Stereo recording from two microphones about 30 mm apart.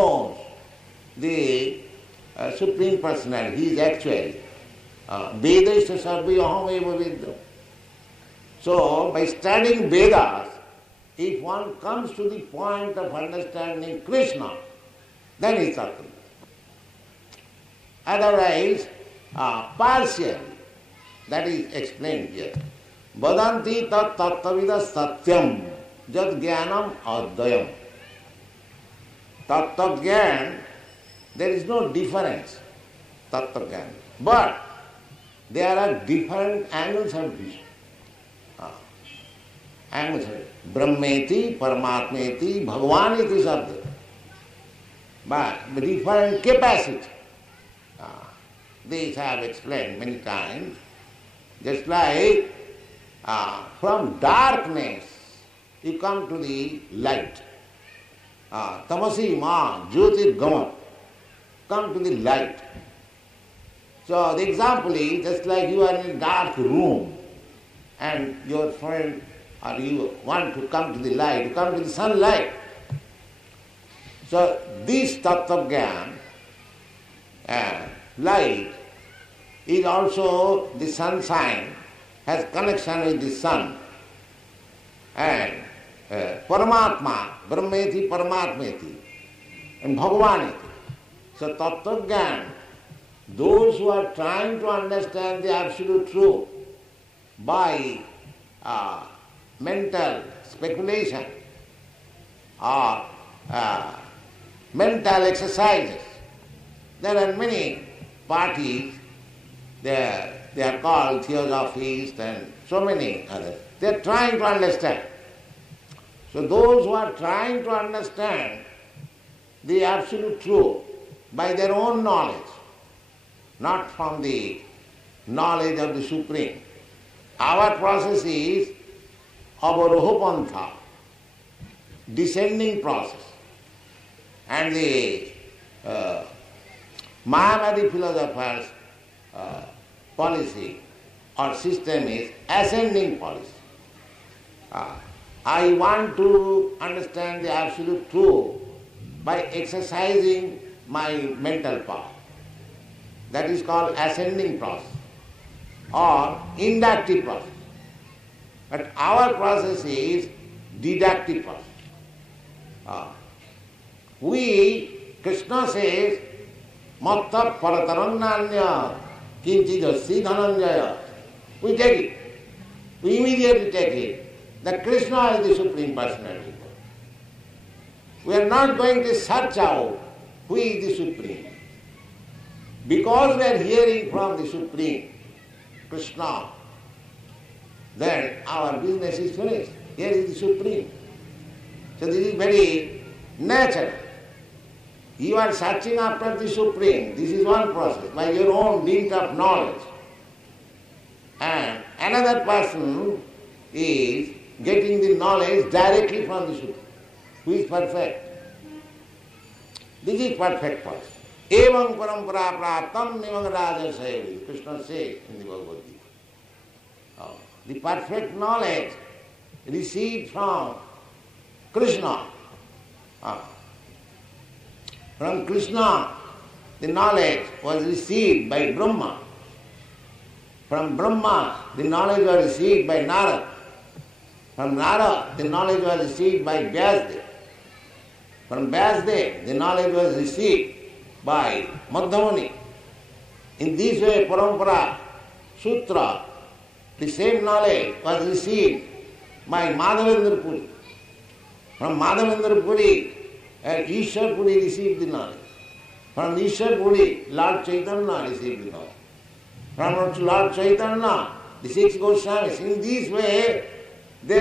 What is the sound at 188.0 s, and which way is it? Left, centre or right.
A man's voice, centre.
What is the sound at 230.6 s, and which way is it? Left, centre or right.
A man's voice, left.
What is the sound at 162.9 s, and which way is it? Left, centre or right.
A man's voice, left.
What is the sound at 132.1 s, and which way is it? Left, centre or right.
Speech, centre.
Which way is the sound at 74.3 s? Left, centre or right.
Centre.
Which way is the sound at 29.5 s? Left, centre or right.
Left.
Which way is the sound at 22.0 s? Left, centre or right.
Centre.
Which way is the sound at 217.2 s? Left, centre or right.
Left.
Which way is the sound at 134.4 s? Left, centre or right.
Left.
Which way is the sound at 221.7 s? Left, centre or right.
Left.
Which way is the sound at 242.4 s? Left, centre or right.
Centre.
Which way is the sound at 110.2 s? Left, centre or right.
Centre.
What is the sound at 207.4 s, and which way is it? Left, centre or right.
Music, centre.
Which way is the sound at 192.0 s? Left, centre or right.
Centre.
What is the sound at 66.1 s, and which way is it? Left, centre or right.
A man's voice, centre.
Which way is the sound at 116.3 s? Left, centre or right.
Centre.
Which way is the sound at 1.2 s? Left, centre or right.
Centre.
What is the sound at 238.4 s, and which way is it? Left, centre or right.
A man's voice, centre.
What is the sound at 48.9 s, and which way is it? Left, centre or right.
A man's voice, centre.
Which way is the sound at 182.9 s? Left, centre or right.
Left.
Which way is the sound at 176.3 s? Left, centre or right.
Centre.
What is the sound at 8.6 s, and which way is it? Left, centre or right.
A man's voice, centre.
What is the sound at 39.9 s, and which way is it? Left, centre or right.
A man's voice, centre.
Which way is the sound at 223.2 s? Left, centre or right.
Centre.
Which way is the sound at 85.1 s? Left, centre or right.
Centre.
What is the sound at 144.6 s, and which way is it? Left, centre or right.
A man's voice, centre.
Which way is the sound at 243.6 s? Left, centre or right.
Centre.